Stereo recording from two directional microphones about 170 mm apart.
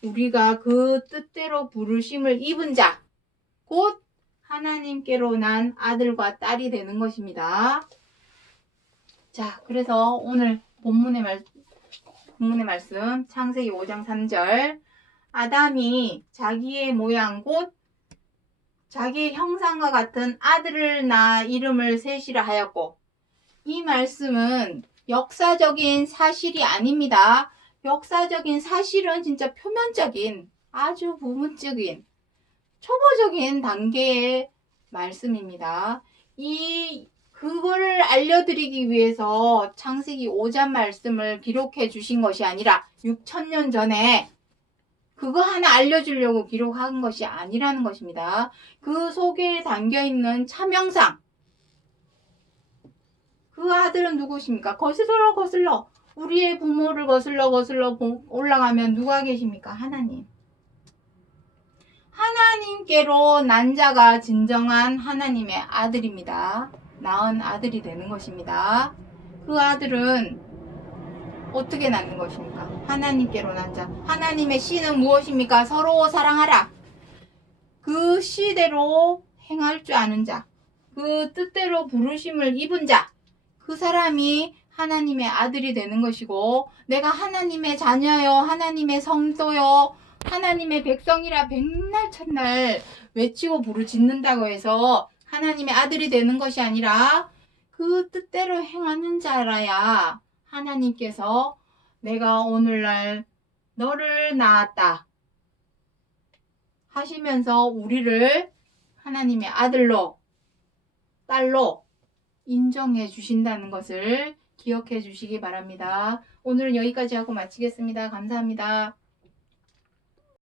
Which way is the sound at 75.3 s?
15° right (ahead or behind).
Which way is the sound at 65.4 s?
20° right (ahead or behind).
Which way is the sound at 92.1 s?
15° right (ahead or behind).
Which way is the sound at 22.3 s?
15° right (ahead or behind).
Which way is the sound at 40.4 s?
20° right (ahead or behind).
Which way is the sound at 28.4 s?
20° right (ahead or behind).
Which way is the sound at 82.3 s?
10° right (ahead or behind).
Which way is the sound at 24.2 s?
20° right (ahead or behind).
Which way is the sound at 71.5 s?
20° right (ahead or behind).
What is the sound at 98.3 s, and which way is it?
A woman's voice, 25° right (ahead or behind).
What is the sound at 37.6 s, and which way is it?
A woman's voice, 20° right (ahead or behind).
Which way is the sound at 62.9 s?
15° right (ahead or behind).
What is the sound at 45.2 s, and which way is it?
Speech, 20° right (ahead or behind).